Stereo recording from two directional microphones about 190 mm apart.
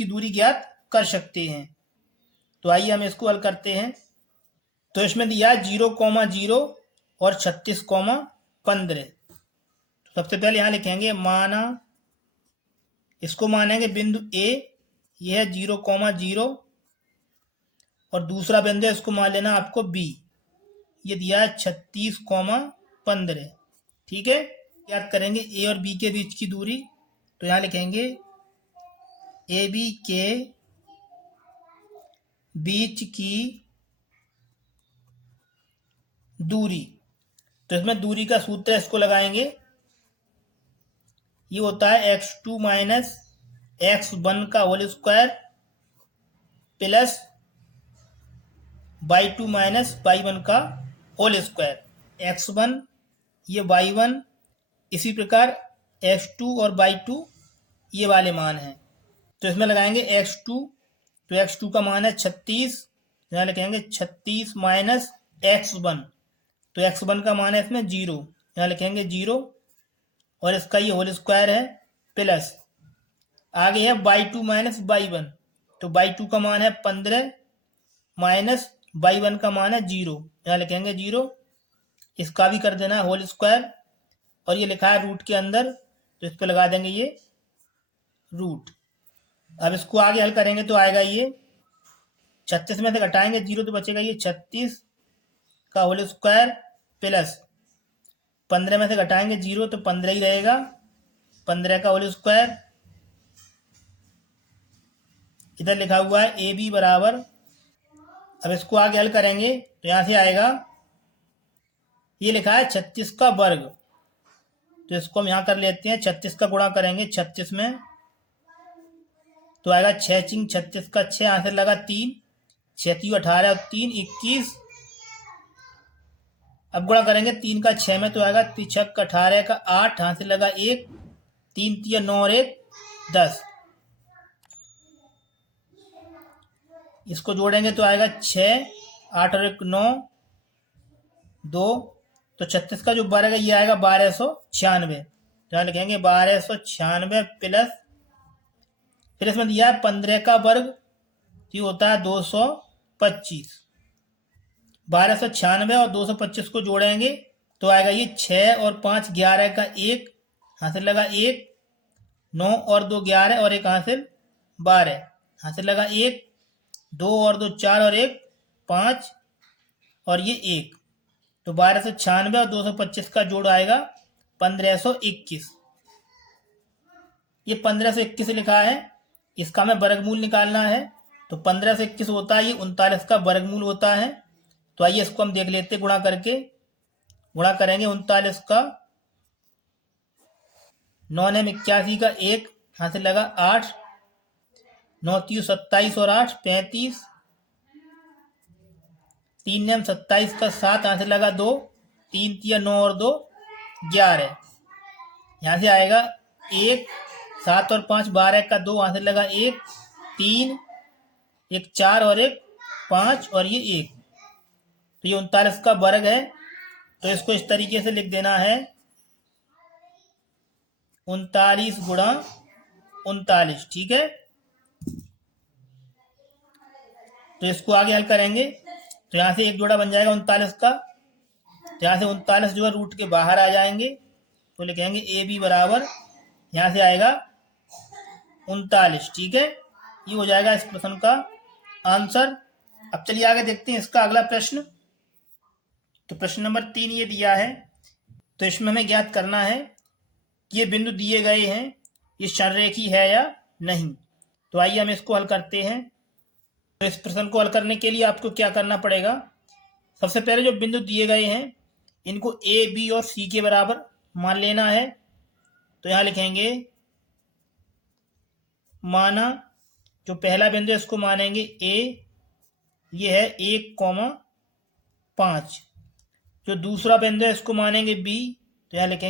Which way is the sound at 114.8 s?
25° left (ahead or behind).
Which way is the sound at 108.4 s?
30° left (ahead or behind).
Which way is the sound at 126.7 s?
30° left (ahead or behind).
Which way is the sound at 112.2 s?
30° left (ahead or behind).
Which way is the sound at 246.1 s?
20° left (ahead or behind).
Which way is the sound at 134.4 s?
Centre (ahead or behind).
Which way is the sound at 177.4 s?
30° left (ahead or behind).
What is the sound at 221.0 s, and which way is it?
A man's voice, 35° left (ahead or behind).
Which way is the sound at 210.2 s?
30° left (ahead or behind).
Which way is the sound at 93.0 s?
30° left (ahead or behind).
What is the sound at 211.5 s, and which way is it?
Speech, 30° left (ahead or behind).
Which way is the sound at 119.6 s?
30° left (ahead or behind).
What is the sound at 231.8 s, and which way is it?
A man's voice, 30° left (ahead or behind).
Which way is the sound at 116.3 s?
25° left (ahead or behind).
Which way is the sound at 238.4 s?
35° left (ahead or behind).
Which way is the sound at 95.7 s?
30° left (ahead or behind).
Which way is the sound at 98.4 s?
30° left (ahead or behind).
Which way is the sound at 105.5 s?
35° left (ahead or behind).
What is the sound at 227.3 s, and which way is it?
A man's voice, 30° left (ahead or behind).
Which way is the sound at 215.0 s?
30° left (ahead or behind).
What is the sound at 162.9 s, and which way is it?
Speech, 35° left (ahead or behind).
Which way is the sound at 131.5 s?
30° left (ahead or behind).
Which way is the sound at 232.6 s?
30° left (ahead or behind).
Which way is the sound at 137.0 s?
30° left (ahead or behind).